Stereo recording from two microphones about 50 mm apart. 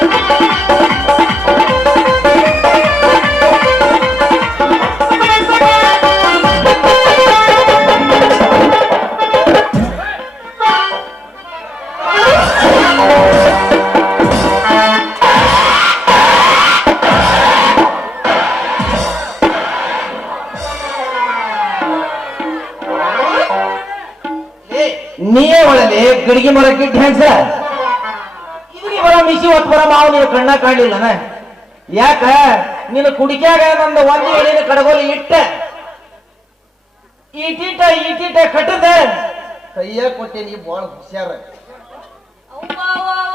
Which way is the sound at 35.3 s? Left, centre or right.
Centre.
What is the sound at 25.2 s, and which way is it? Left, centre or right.
A man's voice, centre.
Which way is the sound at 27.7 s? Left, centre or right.
Centre.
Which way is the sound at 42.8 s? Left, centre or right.
Centre.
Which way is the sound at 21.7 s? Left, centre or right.
Centre.